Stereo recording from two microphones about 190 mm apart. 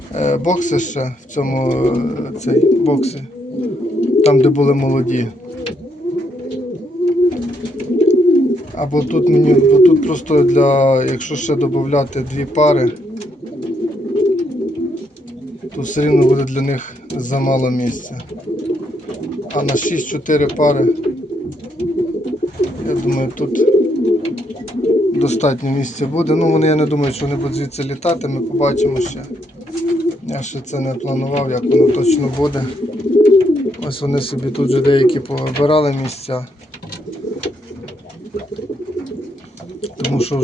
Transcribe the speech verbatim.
бокси ще в цьому цей боксі, там де були молоді. Або тут мені, бо тут просто для, якщо ще додати дві пари, то все рівно буде для них замало місця. А на шість-чотири пари, я думаю, тут достатньо місця буде. Ну, вони, я не думаю, що вони будуть звідси літати, ми побачимо ще. Я ще це не планував, як воно точно буде. Ось вони собі тут вже деякі повибирали місця. Тому що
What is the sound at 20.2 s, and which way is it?
Speech, 40° left (ahead or behind).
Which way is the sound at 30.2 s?
40° left (ahead or behind).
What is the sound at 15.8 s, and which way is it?
Speech, 40° left (ahead or behind).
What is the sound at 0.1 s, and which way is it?
Speech, 40° left (ahead or behind).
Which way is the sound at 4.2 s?
35° left (ahead or behind).